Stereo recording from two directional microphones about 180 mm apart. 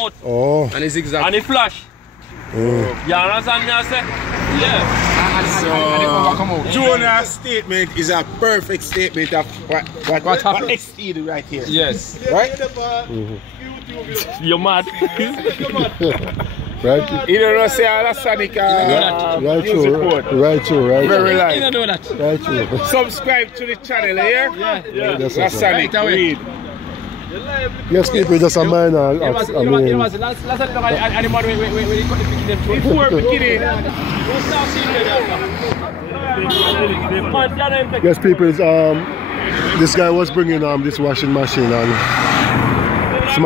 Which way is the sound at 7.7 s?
45° right (ahead or behind).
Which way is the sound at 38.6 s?
25° right (ahead or behind).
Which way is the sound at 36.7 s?
20° left (ahead or behind).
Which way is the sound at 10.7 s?
60° right (ahead or behind).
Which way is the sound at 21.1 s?
60° right (ahead or behind).